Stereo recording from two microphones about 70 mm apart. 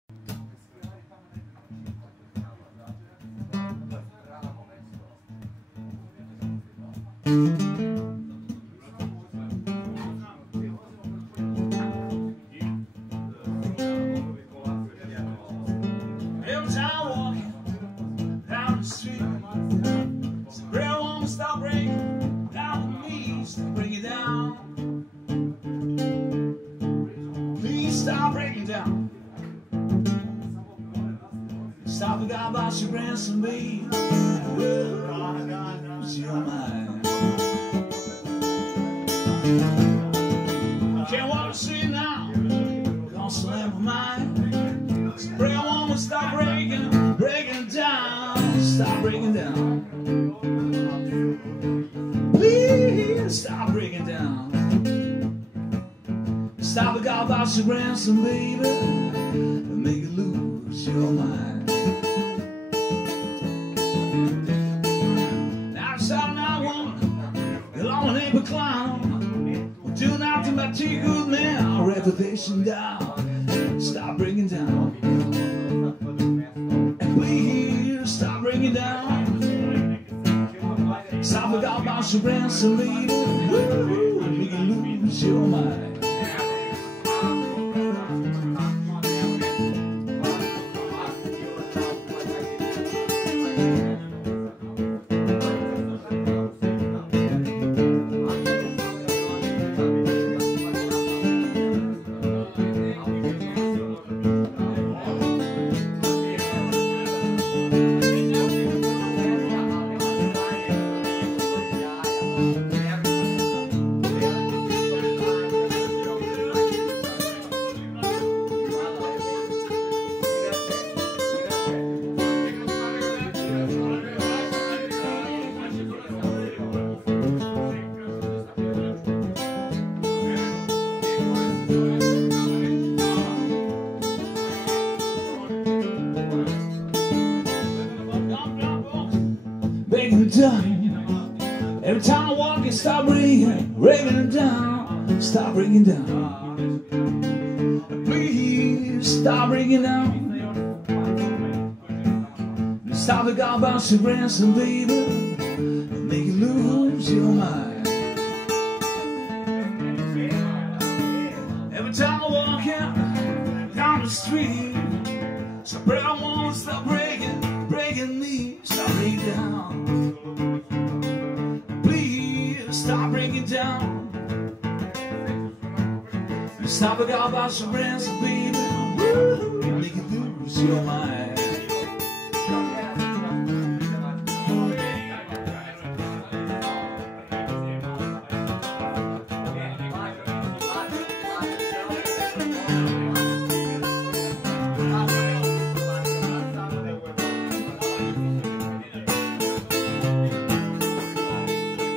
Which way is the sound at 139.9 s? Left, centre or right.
Left.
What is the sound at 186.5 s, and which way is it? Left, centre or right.
Music, right.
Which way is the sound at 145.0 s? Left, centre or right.
Left.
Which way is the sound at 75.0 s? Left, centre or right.
Left.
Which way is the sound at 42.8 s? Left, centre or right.
Right.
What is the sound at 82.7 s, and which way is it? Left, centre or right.
Music, left.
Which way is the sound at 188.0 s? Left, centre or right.
Right.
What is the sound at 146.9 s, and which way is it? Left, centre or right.
Music, left.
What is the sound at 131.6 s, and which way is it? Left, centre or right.
Music, left.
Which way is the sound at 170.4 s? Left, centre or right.
Left.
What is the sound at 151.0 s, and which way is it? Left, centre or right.
Music, left.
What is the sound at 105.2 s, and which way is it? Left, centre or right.
Music, left.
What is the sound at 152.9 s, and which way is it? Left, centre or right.
Music, left.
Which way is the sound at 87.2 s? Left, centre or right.
Left.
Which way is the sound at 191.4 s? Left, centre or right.
Right.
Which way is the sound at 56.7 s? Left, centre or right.
Left.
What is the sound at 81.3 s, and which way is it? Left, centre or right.
Music, left.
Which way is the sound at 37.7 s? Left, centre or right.
Right.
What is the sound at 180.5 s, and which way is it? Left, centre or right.
Music, left.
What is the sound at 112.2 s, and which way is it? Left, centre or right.
Music, left.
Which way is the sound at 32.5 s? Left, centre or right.
Right.